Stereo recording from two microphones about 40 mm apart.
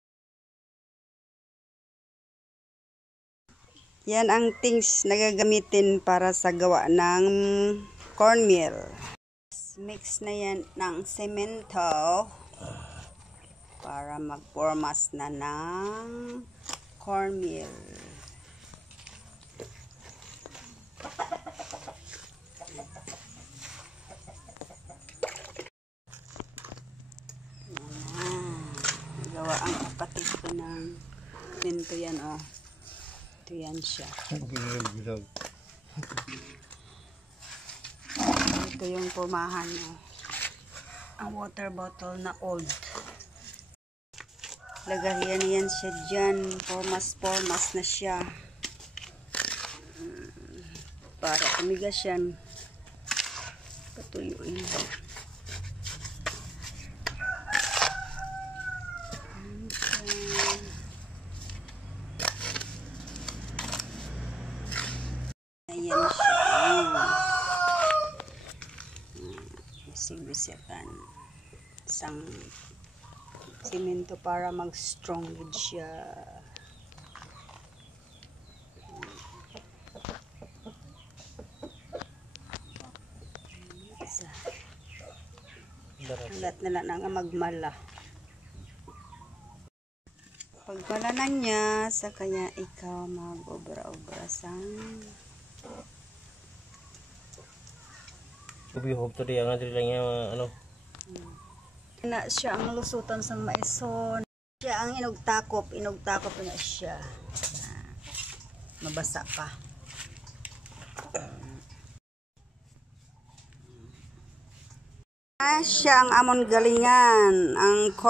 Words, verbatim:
Yan ang things na gagamitin para sa gawa ng cornmeal. Mix na yan ng semento para magformas na ng cornmeal. Gawa ang kapatid ko ng semento yan, oh. Ito yan siya. Ito yung pumahan, oh. Ang water bottle na old. Lagayan yan siya dyan. Formas-formas na siya. Para tumigas yan. Patuyuin. Ayan siya. Bisig-bisikan. Isang simento para mag-strong wood siya. Isa. Halat na lang nga magmala. Pagmala na niya, sa kanya ikaw mag-obra-obra sang Ubi hope to dia ngadri lang niya ano. Na siya ang lusutan sa maison. Siya ang inugtakop, inugtakop na siya. Ah, mabasa pa. Ah, siya ang amon galingan, ang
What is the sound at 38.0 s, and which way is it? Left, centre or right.
Roar, centre.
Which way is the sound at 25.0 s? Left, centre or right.
Left.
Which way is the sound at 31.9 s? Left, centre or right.
Left.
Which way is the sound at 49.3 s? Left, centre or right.
Left.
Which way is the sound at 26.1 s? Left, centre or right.
Right.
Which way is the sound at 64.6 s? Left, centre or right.
Left.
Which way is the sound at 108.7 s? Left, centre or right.
Right.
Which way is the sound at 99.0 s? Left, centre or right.
Left.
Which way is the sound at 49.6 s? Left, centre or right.
Centre.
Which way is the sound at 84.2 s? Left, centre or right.
Centre.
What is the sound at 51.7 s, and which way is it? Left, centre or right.
Speech, centre.